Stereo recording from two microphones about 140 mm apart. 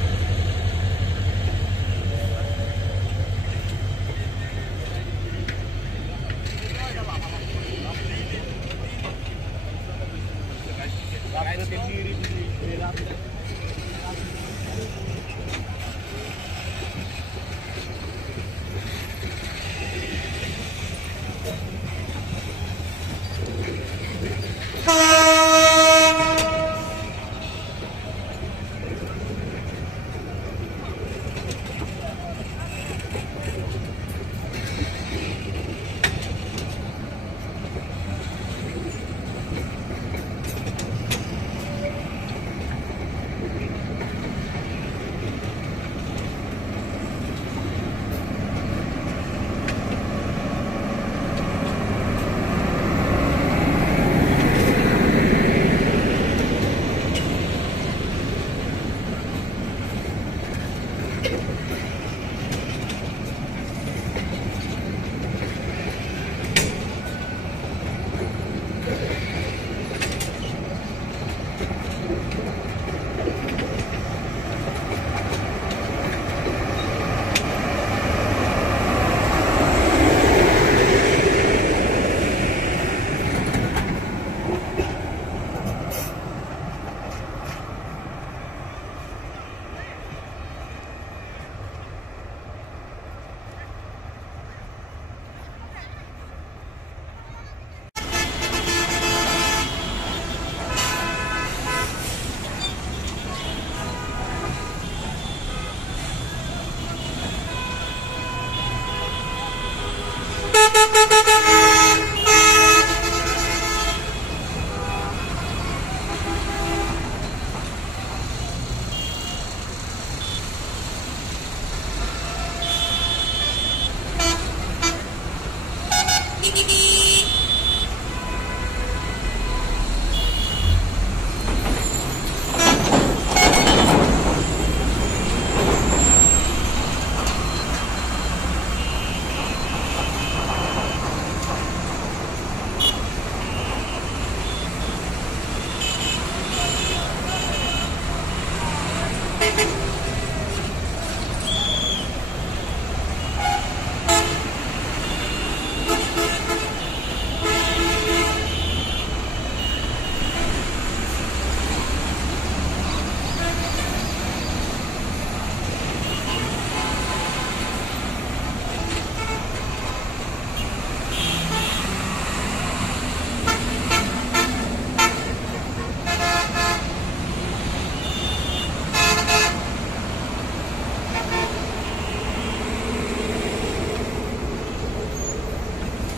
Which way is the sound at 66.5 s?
55° right (ahead or behind).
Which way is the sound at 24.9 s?
25° right (ahead or behind).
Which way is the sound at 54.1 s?
65° right (ahead or behind).